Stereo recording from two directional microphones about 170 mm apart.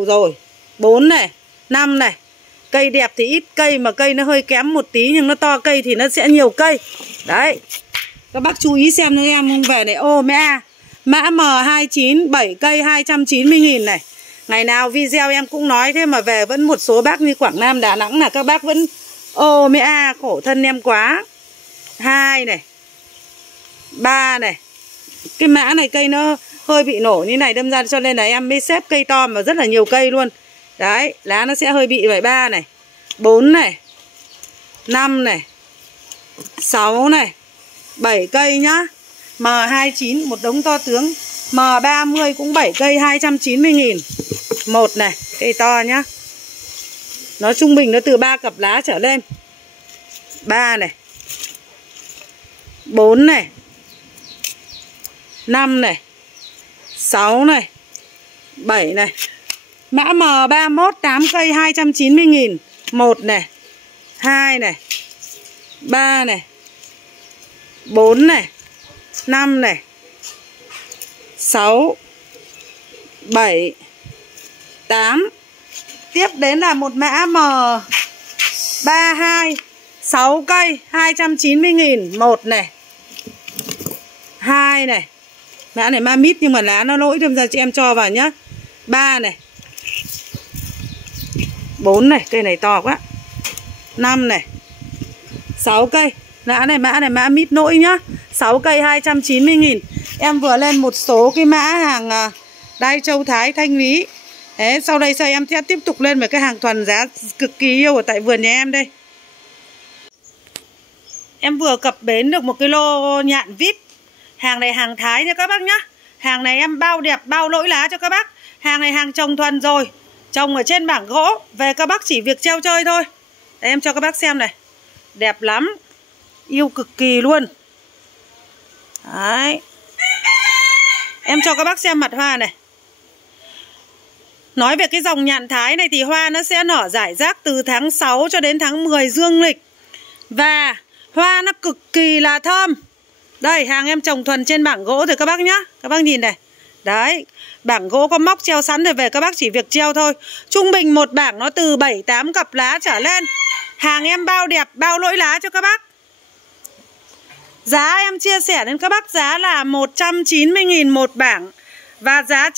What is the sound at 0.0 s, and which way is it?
Speech, 40° right (ahead or behind).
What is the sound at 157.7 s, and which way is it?
Speech, 20° right (ahead or behind).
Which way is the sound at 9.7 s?
35° right (ahead or behind).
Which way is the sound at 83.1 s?
45° right (ahead or behind).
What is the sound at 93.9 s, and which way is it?
Speech, 20° right (ahead or behind).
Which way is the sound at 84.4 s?
20° right (ahead or behind).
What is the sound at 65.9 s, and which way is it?
Speech, 35° right (ahead or behind).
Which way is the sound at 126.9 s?
15° right (ahead or behind).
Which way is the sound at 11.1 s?
30° right (ahead or behind).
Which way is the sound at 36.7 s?
25° right (ahead or behind).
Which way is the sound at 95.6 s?
45° right (ahead or behind).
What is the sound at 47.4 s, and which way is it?
Speech, 25° right (ahead or behind).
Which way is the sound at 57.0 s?
25° right (ahead or behind).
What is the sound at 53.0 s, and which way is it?
Speech, 20° right (ahead or behind).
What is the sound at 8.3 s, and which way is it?
Speech, 35° right (ahead or behind).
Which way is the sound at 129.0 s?
10° right (ahead or behind).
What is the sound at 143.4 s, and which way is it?
A man's voice, 10° right (ahead or behind).